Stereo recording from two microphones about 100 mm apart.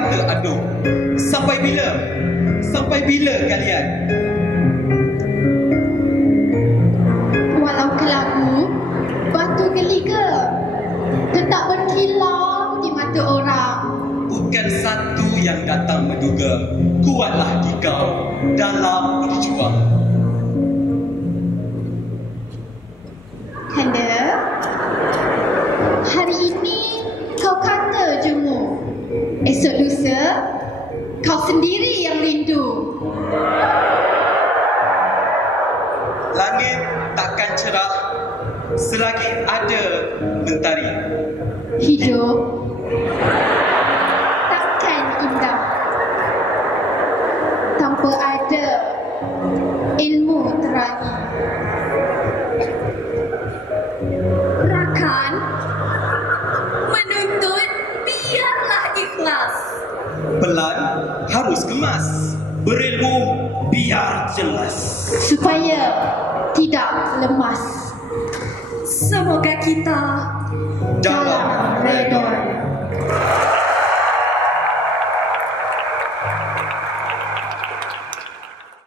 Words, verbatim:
Teraduk. Sampai bila? Sampai bila kalian? Walau kelaku, batu geli ke? Tetap berkilau di mata orang. Bukan satu yang datang menduga. Kuatlah kau dalam berjuang. Kanda, hari ini kau kata jemu. Esok lusa, kau sendiri yang rindu. Langit takkan cerah selagi ada mentari. Hidup takkan indah tanpa ada ilmu terangi. Rakan menuntut biarlah ikhlas. Pelan harus kemas. Berilmu biar jelas. Supaya tidak lemas. Semoga kita dalam redha.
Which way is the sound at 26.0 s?
25° left (ahead or behind).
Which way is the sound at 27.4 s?
30° left (ahead or behind).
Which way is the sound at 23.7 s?
30° left (ahead or behind).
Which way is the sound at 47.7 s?
30° left (ahead or behind).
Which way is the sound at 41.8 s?
25° left (ahead or behind).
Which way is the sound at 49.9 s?
30° left (ahead or behind).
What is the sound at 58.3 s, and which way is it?
Music, 30° left (ahead or behind).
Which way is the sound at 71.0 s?
30° left (ahead or behind).